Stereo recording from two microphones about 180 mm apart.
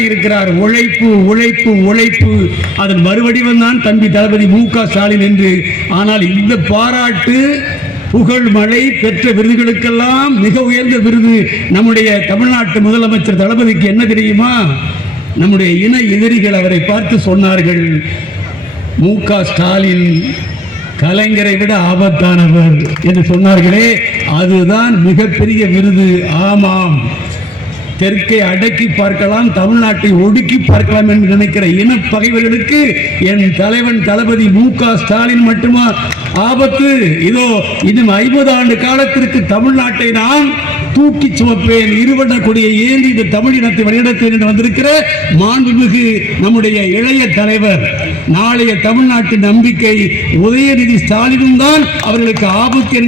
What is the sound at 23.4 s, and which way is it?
A man's voice, 30° left (ahead or behind).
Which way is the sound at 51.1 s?
40° left (ahead or behind).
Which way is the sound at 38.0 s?
35° left (ahead or behind).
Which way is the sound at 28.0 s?
30° left (ahead or behind).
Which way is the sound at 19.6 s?
30° left (ahead or behind).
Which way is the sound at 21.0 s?
30° left (ahead or behind).